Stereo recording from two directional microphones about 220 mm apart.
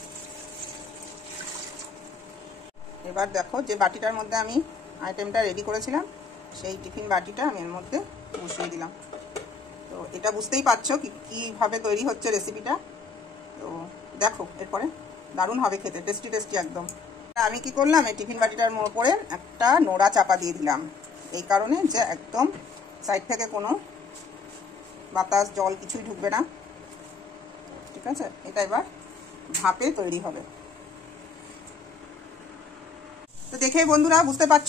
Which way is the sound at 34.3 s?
15° right (ahead or behind).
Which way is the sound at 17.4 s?
15° right (ahead or behind).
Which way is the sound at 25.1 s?
15° right (ahead or behind).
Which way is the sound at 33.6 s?
Centre (ahead or behind).